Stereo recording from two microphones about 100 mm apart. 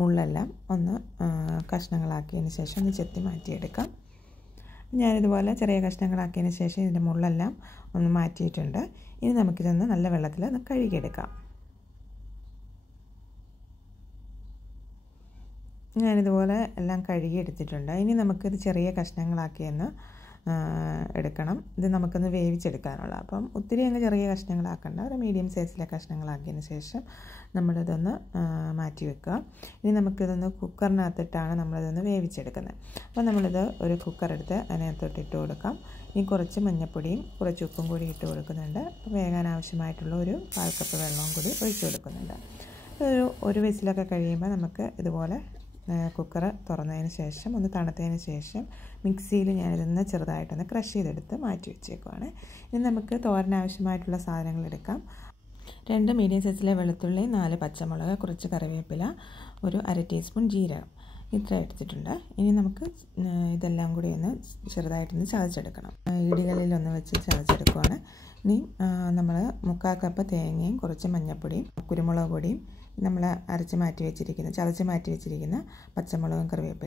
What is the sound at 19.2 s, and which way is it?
Speech, 30° left (ahead or behind).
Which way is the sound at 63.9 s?
45° left (ahead or behind).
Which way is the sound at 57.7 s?
55° left (ahead or behind).